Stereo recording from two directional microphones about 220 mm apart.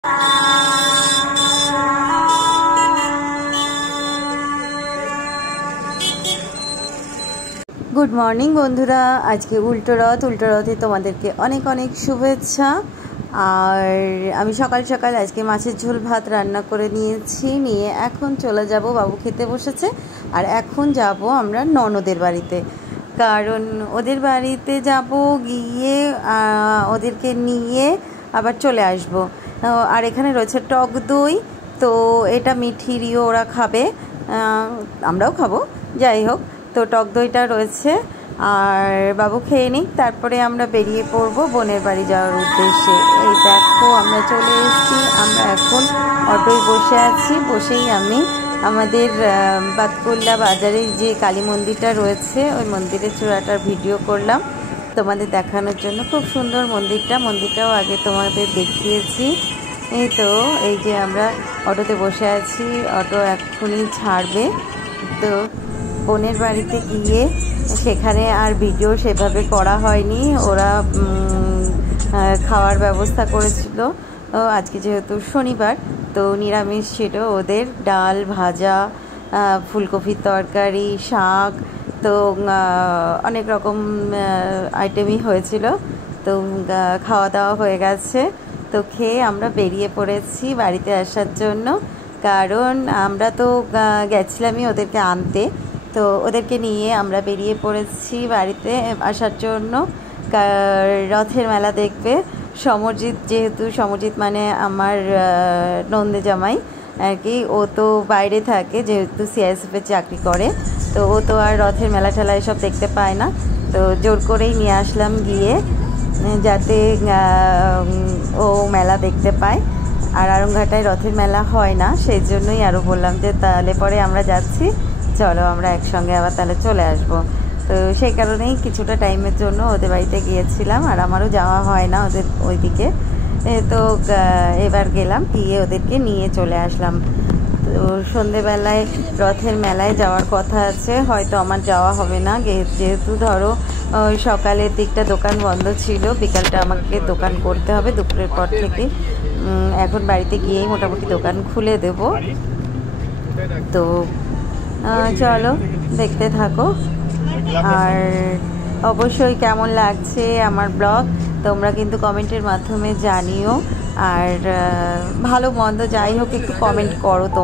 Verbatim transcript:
Good morning बंधुरा आज के उल्टो रथ उल्टो रथे तुम्हादेरके अनेक अनेक शुभेच्छा। और आमी सकाल सकाल आज के माछेर झोल भात रान्ना करे निয়েছি নিয়ে এখন চলে যাব बाबू खेते बसेছে और এখন যাব আমরা ননদের বাড়িতে কারণ ওদের বাড়িতে যাব গিয়ে ওদেরকে নিয়ে আবার চলে আসব। আর এখানে রয়েছে টক দই, তো এটা মিঠিরিও ওরা খাবে, আমরাও খাবো, যাই হোক। তো টক দইটা রয়েছে আর বাবু খেয়ে নিক, তারপরে আমরা বেরিয়ে পড়বো বোনের বাড়ি যাওয়ার উদ্দেশ্যে। এই দেখো আমরা চলে এসেছি, আমরা এখন অটোয় বসে আছি। বসেই আমি আমাদের বাতকুল্লা বাজারে যে কালী মন্দিরটা রয়েছে ওই মন্দিরের চূড়াটার ভিডিও করলাম তোমাদের দেখানোর জন্য। খুব সুন্দর মন্দিরটা, মন্দিরটাও আগে তোমাদের দেখিয়েছি। এই তো এই যে আমরা অটোতে বসে আছি, অটো এক্ষুনি ছাড়বে। তো বোনের বাড়িতে গিয়ে সেখানে আর ভিডিও সেভাবে করা হয়নি, ওরা খাওয়ার ব্যবস্থা করেছিল। আজকে যেহেতু শনিবার তো নিরামিষ ছিল ওদের, ডাল ভাজা, ফুলকপির তরকারি, শাক, তো অনেক রকম আইটেমই হয়েছিল। তো খাওয়া দাওয়া হয়ে গেছে, তো খেয়ে আমরা বেরিয়ে পড়েছি বাড়িতে আসার জন্য। কারণ আমরা তো গেছিলামই ওদেরকে আনতে, তো ওদেরকে নিয়ে আমরা বেরিয়ে পড়েছি বাড়িতে আসার জন্য। রথের মেলা দেখবে সমরজিৎ, যেহেতু সমরজিৎ মানে আমার নন্দে জামাই আর কি, ও তো বাইরে থাকে যেহেতু সিআইএসএফে চাকরি করে, তো ও তো আর রথের মেলা ঠেলা এসব দেখতে পায় না। তো জোর করেই নিয়ে আসলাম গিয়ে যাতে ও মেলা দেখতে পায়। আর আরংঘাটায় রথের মেলা হয় না, সেই জন্যই আরও বললাম যে তাহলে পরে আমরা যাচ্ছি, চলো আমরা একসঙ্গে আবার তাহলে চলে আসবো। তো সেই কারণেই কিছুটা টাইমের জন্য ওদের বাড়িতে গিয়েছিলাম, আর আমারও যাওয়া হয় না ওদের ওইদিকে। তো এবার গেলাম, গিয়ে ওদেরকে নিয়ে চলে আসলাম। তো সন্ধেবেলায় রথের মেলায় যাওয়ার কথা আছে, হয়তো আমার যাওয়া হবে না, যেহেতু ধরো সকালের দিকটা দোকান বন্ধ ছিল, বিকালটা আমাকে দোকান করতে হবে দুপুরের পর থেকে। এখন বাড়িতে গিয়েই মোটামুটি দোকান খুলে দেব। তো চলো দেখতে থাকো, আর অবশ্যই কেমন লাগছে আমার ব্লগ তোমরা কিন্তু কমেন্টের মাধ্যমে জানিও। আর ভালো মন্দ যাই হোক একটু কমেন্ট করো।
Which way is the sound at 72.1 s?
10° left (ahead or behind).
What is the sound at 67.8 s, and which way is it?
Speech, 10° left (ahead or behind).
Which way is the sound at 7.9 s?
15° left (ahead or behind).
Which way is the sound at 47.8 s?
10° left (ahead or behind).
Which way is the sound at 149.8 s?
10° left (ahead or behind).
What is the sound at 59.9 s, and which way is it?
Speech, 10° left (ahead or behind).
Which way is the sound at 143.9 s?
5° left (ahead or behind).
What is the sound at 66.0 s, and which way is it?
Speech, 10° left (ahead or behind).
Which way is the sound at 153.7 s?
10° left (ahead or behind).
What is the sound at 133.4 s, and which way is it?
Speech, 5° left (ahead or behind).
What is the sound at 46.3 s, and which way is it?
Speech, 10° left (ahead or behind).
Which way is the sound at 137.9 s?
10° left (ahead or behind).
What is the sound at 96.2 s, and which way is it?
A woman's voice, 5° left (ahead or behind).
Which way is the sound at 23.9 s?
10° left (ahead or behind).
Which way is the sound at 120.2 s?
10° left (ahead or behind).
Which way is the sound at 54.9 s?
5° left (ahead or behind).